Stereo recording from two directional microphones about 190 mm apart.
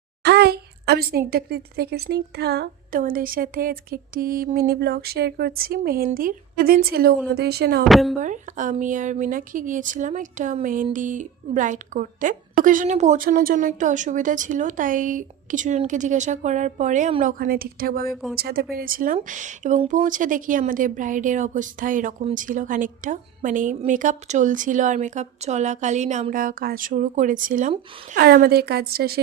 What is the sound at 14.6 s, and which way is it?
A woman's voice, 45° right (ahead or behind).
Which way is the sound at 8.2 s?
40° right (ahead or behind).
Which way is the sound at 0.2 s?
60° right (ahead or behind).